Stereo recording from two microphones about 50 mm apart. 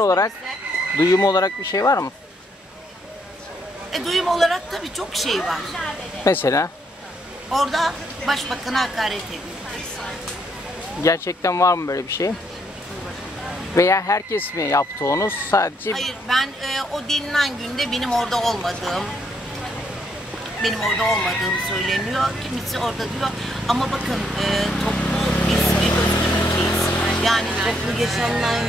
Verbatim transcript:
olarak, duyum olarak bir şey var mı? E, duyum olarak tabii çok şey var. Mesela? Orada başbakana hakaret edildi. Gerçekten var mı böyle bir şey? Veya herkes mi yaptı onu sadece? Hayır, ben e, o denilen günde benim orada olmadığım, benim orada olmadığım söyleniyor. Kimisi orada diyor. Ama bakın e, toplu biz bir özgür ülkeyiz. Yani toplu geçenler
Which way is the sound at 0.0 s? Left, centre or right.
Left.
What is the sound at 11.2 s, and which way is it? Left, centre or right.
Speech, left.